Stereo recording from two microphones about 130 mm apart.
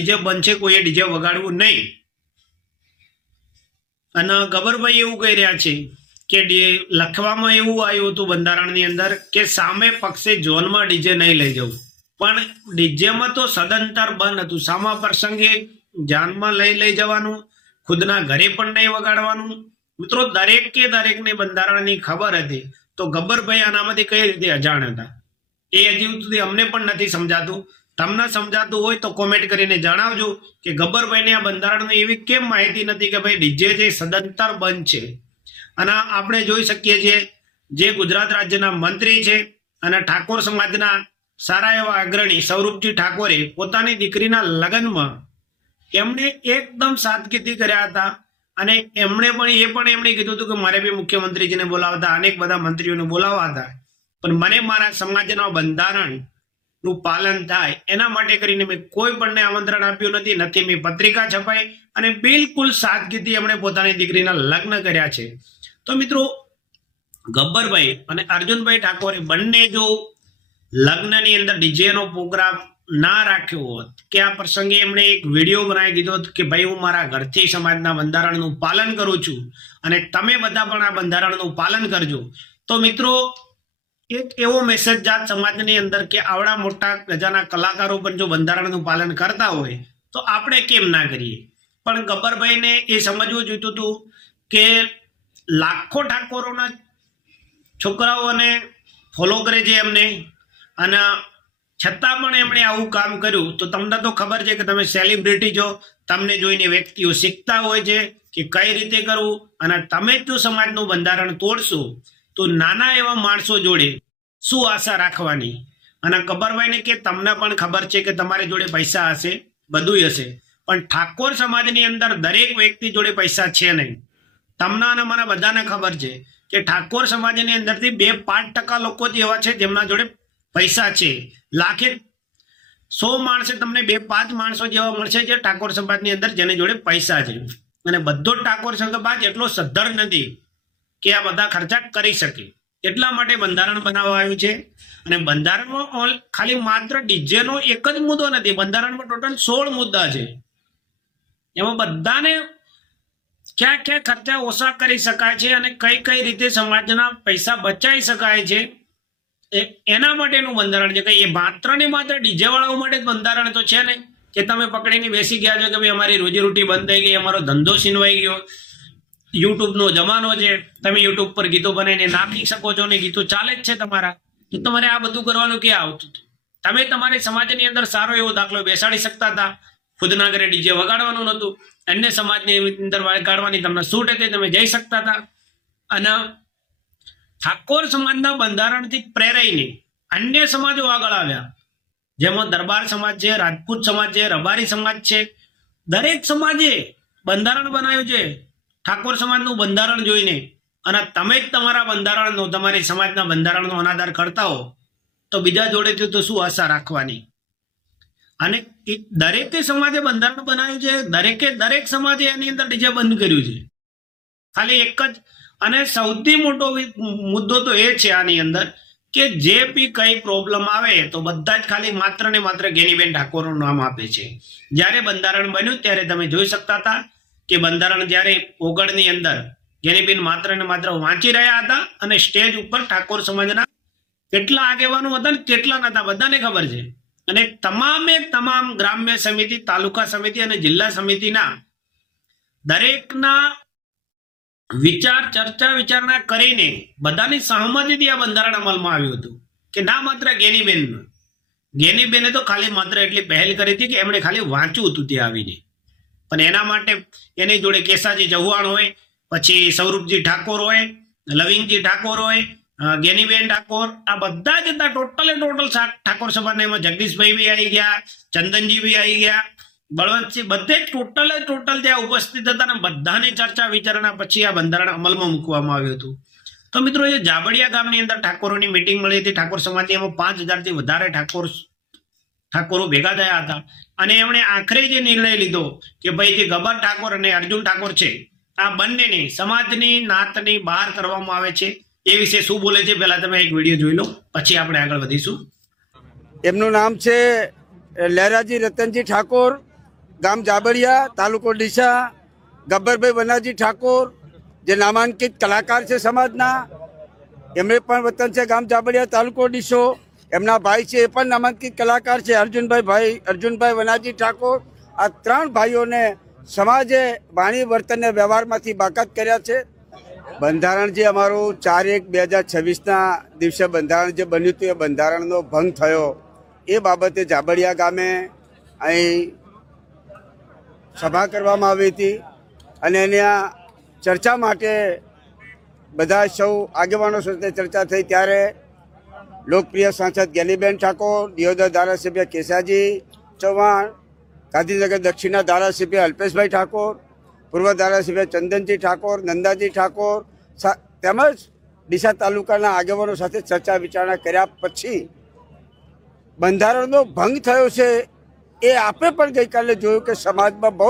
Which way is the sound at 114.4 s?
15° right (ahead or behind).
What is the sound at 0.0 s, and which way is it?
Speech, 15° right (ahead or behind).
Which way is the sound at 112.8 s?
15° right (ahead or behind).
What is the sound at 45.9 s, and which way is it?
A man's voice, 15° right (ahead or behind).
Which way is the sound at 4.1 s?
15° right (ahead or behind).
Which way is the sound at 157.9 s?
15° right (ahead or behind).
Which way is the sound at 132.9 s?
15° right (ahead or behind).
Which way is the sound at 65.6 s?
15° right (ahead or behind).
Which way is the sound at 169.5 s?
15° right (ahead or behind).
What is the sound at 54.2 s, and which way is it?
A man's voice, 15° right (ahead or behind).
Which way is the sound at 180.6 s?
15° right (ahead or behind).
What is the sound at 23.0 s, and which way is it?
A man's voice, 15° right (ahead or behind).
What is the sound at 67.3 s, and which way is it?
A man's voice, 15° right (ahead or behind).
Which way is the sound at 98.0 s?
15° right (ahead or behind).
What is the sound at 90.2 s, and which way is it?
A man's voice, 15° right (ahead or behind).